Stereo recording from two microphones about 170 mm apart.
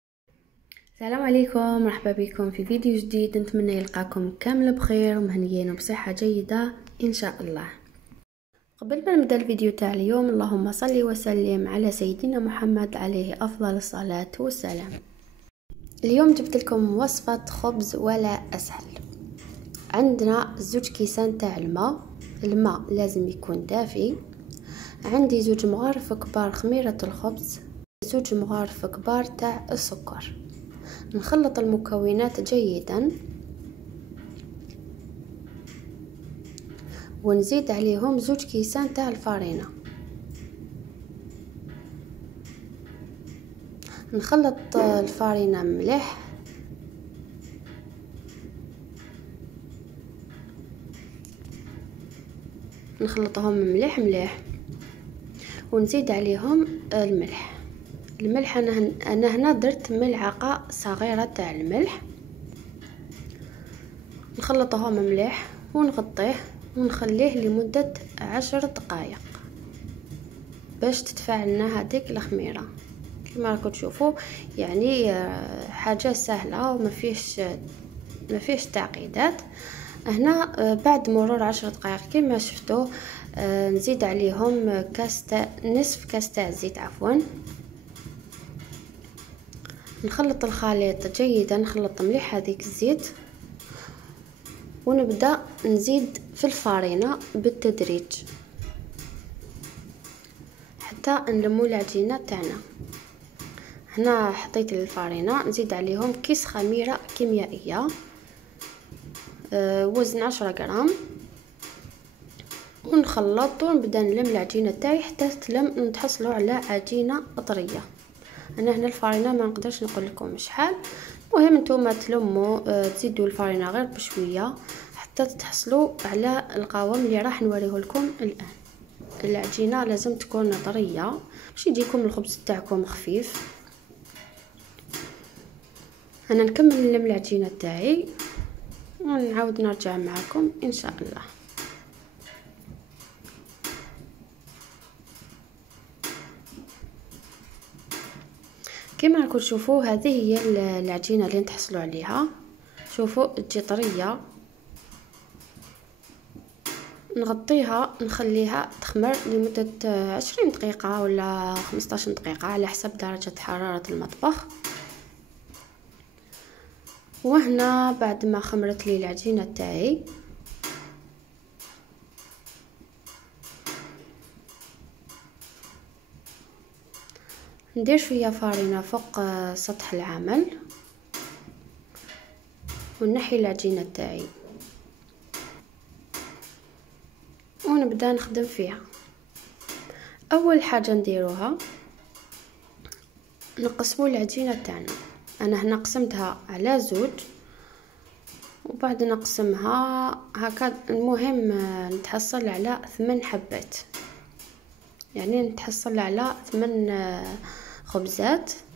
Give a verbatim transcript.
السلام عليكم، مرحبا بكم في فيديو جديد. نتمنى يلقاكم كامل بخير ومهنيين وبصحة جيدة ان شاء الله. قبل ما نبدا الفيديو تاع اليوم، اللهم صل وسلم على سيدنا محمد عليه افضل الصلاة والسلام. اليوم جبت لكم وصفة خبز ولا اسهل. عندنا زوج كيسان تاع الماء، الماء لازم يكون دافي. عندي زوج مغارف كبار خميرة الخبز، زوج مغارف كبار تاع السكر. نخلط المكونات جيدا ونزيد عليهم زوج كيسان تاع الفارينة. نخلط الفارينة مليح نخلطهم مليح مليح ونزيد عليهم الملح. الملح انا انا هنا درت ملعقه صغيره تاع الملح. نخلطهم مليح ونغطيه ونخليه لمده عشر دقائق باش تتفاعل لنا هذيك الخميره. كما راكم تشوفوا يعني حاجه سهله وما فيش ما فيش تعقيدات. هنا بعد مرور عشر دقائق كما شفتوا نزيد عليهم كاس نصف كاس تاع الزيت عفوا. نخلط الخليط جيدا، نخلط مليح هذيك الزيت ونبدا نزيد في الفارينه بالتدريج حتى نلمو العجينه تاعنا. هنا حطيت الفارينه، نزيد عليهم كيس خميره كيميائيه أه وزن عشرة غرام ونخلط ونبدا نلم العجينه تاعي حتى تلم نتحصلوا على عجينه طريه. انا هنا الفارينه ما نقدرش نقول لكم شحال، المهم نتوما تلموا أه تزيدوا الفارينه غير بشويه حتى تحصلوا على القوام اللي راح نوريه لكم الان. العجينه لازم تكون طريه باش يجيكم الخبز تاعكم خفيف. انا نكمل نلم العجينه تاعي ونعاود نرجع معكم ان شاء الله. كما راكم تشوفوا هذه هي العجينه اللي نتحصلوا عليها. شوفوا تجي طريه. نغطيها نخليها تخمر لمده عشرين دقيقه ولا خمسطاش دقيقه على حسب درجه حراره المطبخ. وهنا بعد ما خمرت لي العجينه تاعي ندير شويه فارينه فوق سطح العمل ونحي العجينه تاعي ونبدا نخدم فيها. اول حاجه نديروها نقسموا العجينه تاعنا. انا هنا قسمتها على زوج وبعد نقسمها هكا. المهم نتحصل على ثمان حبات، يعني نتحصل على ثمان خبزات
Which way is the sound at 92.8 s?
10° right (ahead or behind).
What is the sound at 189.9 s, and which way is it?
A woman's voice, 15° right (ahead or behind).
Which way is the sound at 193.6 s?
10° right (ahead or behind).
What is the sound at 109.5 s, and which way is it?
A woman's voice, 10° right (ahead or behind).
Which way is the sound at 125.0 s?
10° right (ahead or behind).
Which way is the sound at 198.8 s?
15° right (ahead or behind).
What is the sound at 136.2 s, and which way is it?
Speech, 10° right (ahead or behind).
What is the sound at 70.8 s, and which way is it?
A woman's voice, 10° right (ahead or behind).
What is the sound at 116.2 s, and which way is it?
Speech, 15° right (ahead or behind).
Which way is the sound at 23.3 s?
25° right (ahead or behind).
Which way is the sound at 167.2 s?
10° right (ahead or behind).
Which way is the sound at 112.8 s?
5° right (ahead or behind).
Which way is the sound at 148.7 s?
10° right (ahead or behind).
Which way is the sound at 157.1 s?
10° right (ahead or behind).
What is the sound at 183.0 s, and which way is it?
Speech, 15° right (ahead or behind).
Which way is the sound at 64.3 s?
15° right (ahead or behind).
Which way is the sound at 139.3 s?
15° right (ahead or behind).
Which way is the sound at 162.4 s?
10° right (ahead or behind).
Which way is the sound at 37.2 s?
20° right (ahead or behind).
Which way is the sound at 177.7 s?
10° right (ahead or behind).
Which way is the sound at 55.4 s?
10° right (ahead or behind).